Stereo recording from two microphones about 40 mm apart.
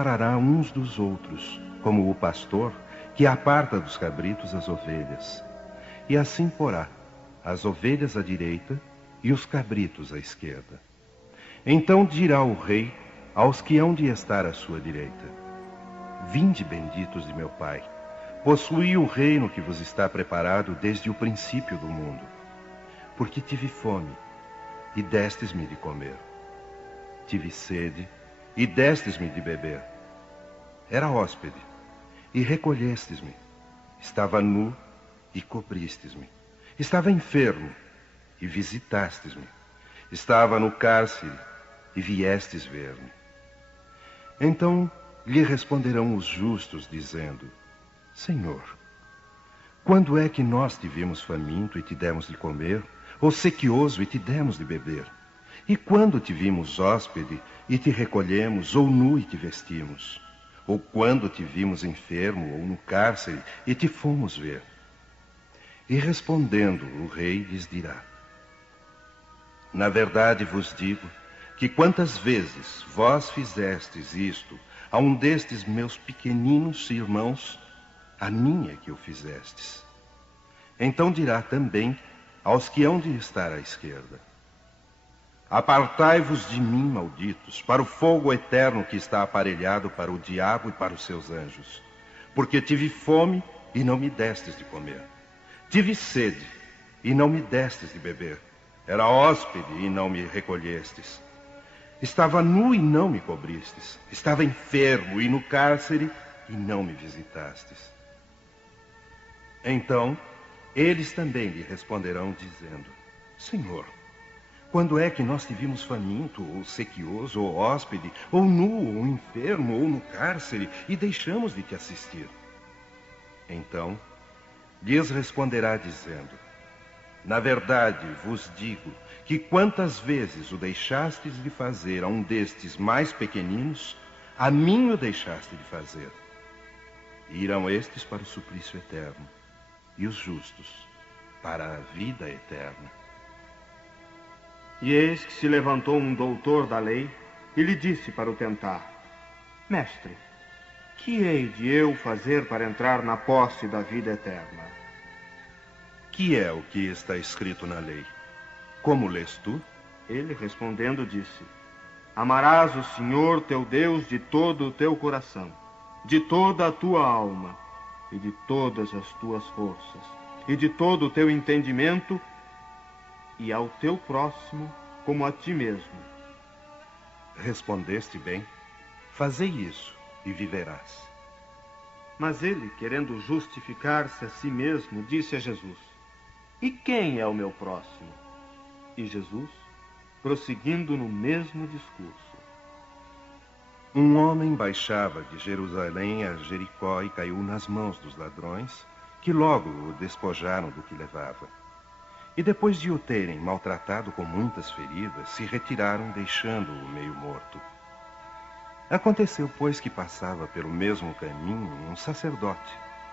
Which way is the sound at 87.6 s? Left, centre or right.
Centre.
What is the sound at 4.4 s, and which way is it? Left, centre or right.
Speech, left.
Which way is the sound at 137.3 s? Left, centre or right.
Centre.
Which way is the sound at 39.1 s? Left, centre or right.
Left.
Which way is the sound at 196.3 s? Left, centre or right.
Left.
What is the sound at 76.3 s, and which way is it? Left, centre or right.
Speech, left.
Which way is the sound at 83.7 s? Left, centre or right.
Centre.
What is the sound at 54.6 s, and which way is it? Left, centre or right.
Music, centre.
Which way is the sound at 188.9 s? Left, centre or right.
Left.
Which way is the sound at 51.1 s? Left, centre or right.
Centre.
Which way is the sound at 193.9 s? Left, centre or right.
Centre.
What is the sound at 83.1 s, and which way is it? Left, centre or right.
Speech, left.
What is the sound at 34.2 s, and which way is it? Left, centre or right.
A man's voice, centre.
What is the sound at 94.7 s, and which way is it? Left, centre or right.
Music, centre.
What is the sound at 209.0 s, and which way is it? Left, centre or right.
Speech, centre.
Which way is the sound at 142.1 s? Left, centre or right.
Centre.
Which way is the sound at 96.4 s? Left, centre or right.
Left.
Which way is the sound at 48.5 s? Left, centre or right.
Centre.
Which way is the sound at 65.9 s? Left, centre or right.
Centre.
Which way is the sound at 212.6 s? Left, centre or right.
Left.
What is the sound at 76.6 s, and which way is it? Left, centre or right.
A man's voice, centre.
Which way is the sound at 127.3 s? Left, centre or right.
Centre.